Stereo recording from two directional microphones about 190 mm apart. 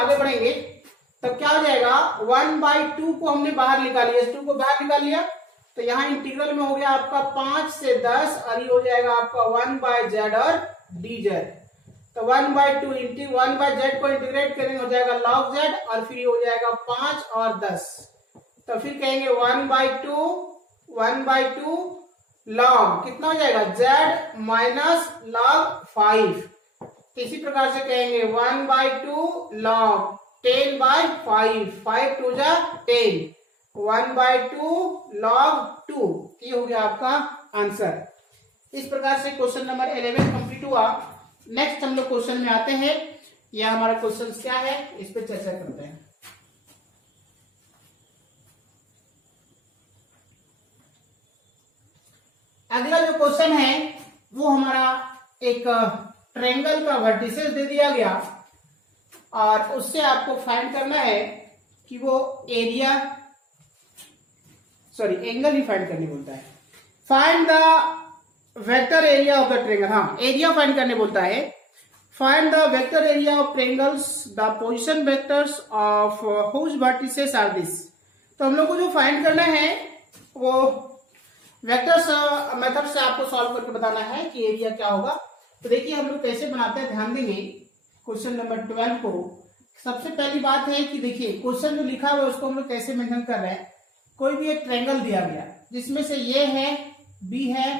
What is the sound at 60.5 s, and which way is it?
Speech, 30° left (ahead or behind).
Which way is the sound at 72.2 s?
15° right (ahead or behind).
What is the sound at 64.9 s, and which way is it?
A woman's voice, centre (ahead or behind).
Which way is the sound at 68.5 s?
10° right (ahead or behind).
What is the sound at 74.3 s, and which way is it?
Speech, 10° right (ahead or behind).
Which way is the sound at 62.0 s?
35° left (ahead or behind).